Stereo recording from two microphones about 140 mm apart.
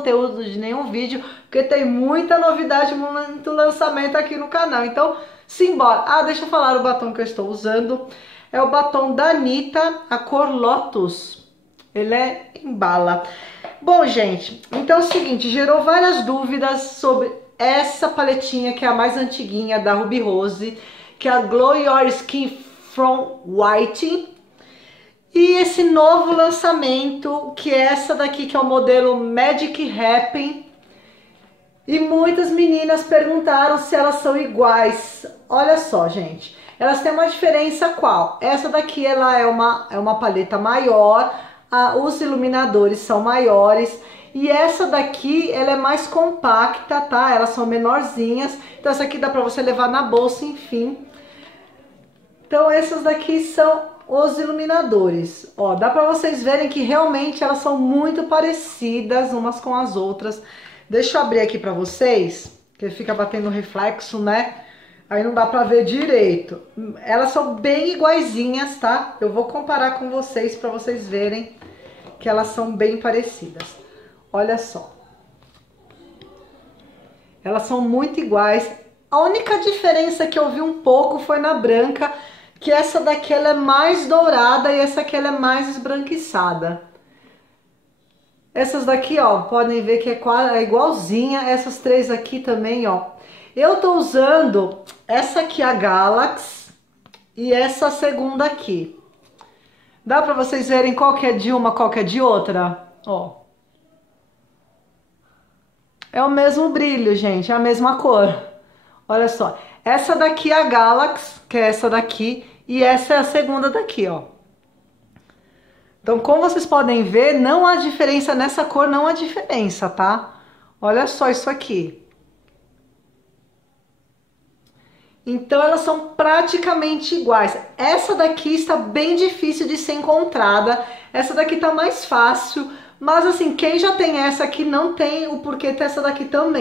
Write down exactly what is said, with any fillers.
conteúdo de nenhum vídeo, porque tem muita novidade, muito lançamento aqui no canal. Então, simbora. Ah, deixa eu falar o batom que eu estou usando. É o batom da Anitta, a cor Lotus. Ele é em bala. Bom, gente, então é o seguinte, gerou várias dúvidas sobre essa paletinha, que é a mais antiguinha da Ruby Rose, que é a Glow Your Skin From White. E esse novo lançamento, que é essa daqui, que é o modelo Magic Happy. E muitas meninas perguntaram se elas são iguais. Olha só, gente, elas têm uma diferença qual? Essa daqui, ela é uma, é uma paleta maior, a, os iluminadores são maiores. E essa daqui, ela é mais compacta, tá? Elas são menorzinhas. Então essa aqui dá pra você levar na bolsa, enfim. Então essas daqui são os iluminadores. Ó, dá pra vocês verem que realmente elas são muito parecidas umas com as outras. Deixa eu abrir aqui pra vocês, que fica batendo reflexo, né? Aí não dá pra ver direito. Elas são bem iguaizinhas, tá? Eu vou comparar com vocês pra vocês verem que elas são bem parecidas. Olha só. Elas são muito iguais. A única diferença que eu vi um pouco foi na branca, que essa daqui ela é mais dourada e essa aqui ela é mais esbranquiçada. Essas daqui, ó, podem ver que é, quase, é igualzinha. Essas três aqui também, ó. Eu tô usando essa aqui, a Galaxy, e essa segunda aqui. Dá pra vocês verem qual que é de uma, qual que é de outra? Ó. É o mesmo brilho, gente, é a mesma cor. Olha só. Essa daqui é a Galaxy, que é essa daqui, e essa é a segunda daqui, ó. Então, como vocês podem ver, não há diferença nessa cor, não há diferença, tá? Olha só isso aqui. Então, elas são praticamente iguais. Essa daqui está bem difícil de ser encontrada. Essa daqui tá mais fácil. Mas, assim, quem já tem essa aqui não tem o porquê ter essa daqui também.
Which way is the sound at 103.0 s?
30° left (ahead or behind).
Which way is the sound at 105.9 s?
10° left (ahead or behind).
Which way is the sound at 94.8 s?
Centre (ahead or behind).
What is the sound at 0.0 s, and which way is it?
A woman's voice, 5° left (ahead or behind).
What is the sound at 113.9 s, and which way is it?
Speech, 5° right (ahead or behind).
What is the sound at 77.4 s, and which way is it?
A woman's voice, 10° right (ahead or behind).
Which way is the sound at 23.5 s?
5° right (ahead or behind).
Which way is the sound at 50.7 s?
15° right (ahead or behind).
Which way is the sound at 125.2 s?
5° right (ahead or behind).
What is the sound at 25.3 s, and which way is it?
A woman's voice, centre (ahead or behind).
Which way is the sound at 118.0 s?
Centre (ahead or behind).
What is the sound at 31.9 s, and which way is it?
A woman's voice, 15° right (ahead or behind).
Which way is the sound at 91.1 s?
15° right (ahead or behind).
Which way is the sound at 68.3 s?
5° left (ahead or behind).